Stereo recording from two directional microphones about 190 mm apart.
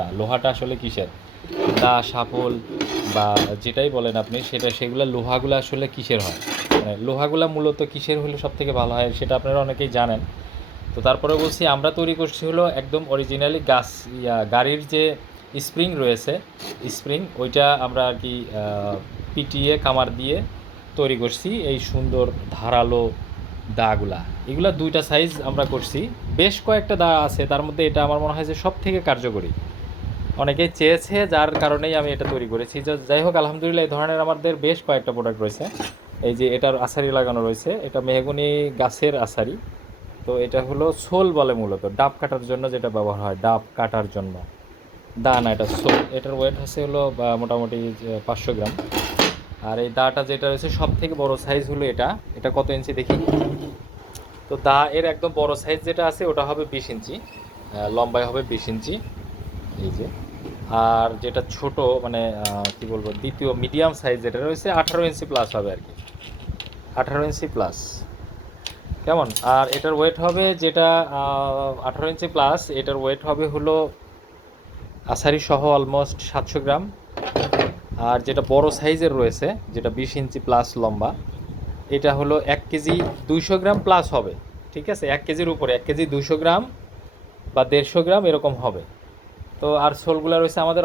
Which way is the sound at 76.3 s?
5° right (ahead or behind).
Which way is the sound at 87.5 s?
10° right (ahead or behind).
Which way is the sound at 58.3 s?
15° left (ahead or behind).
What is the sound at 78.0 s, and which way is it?
Speech, centre (ahead or behind).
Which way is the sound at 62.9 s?
25° right (ahead or behind).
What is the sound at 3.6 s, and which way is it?
Speech, 20° right (ahead or behind).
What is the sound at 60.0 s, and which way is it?
Speech, 15° left (ahead or behind).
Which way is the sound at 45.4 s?
20° right (ahead or behind).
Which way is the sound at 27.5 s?
10° right (ahead or behind).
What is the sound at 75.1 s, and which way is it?
Mantra, centre (ahead or behind).